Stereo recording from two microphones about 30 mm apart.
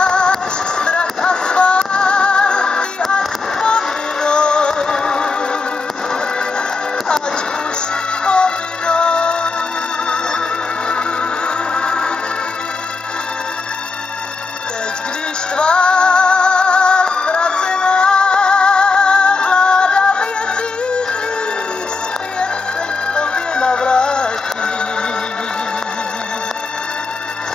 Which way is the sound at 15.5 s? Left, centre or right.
Left.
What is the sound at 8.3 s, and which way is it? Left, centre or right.
Music, left.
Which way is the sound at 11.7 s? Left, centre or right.
Left.